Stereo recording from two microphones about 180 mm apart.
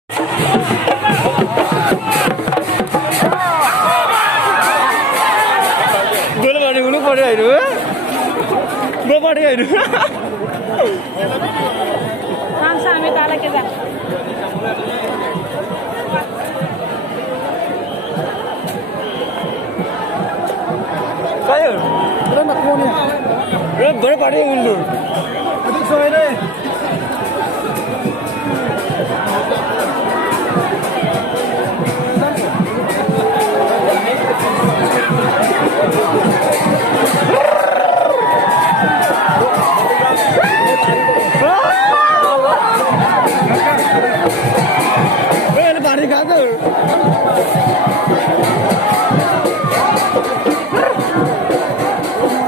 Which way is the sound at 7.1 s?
Centre (ahead or behind).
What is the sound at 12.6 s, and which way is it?
Chatter, 40° left (ahead or behind).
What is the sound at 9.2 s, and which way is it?
Speech, 55° left (ahead or behind).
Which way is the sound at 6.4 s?
45° left (ahead or behind).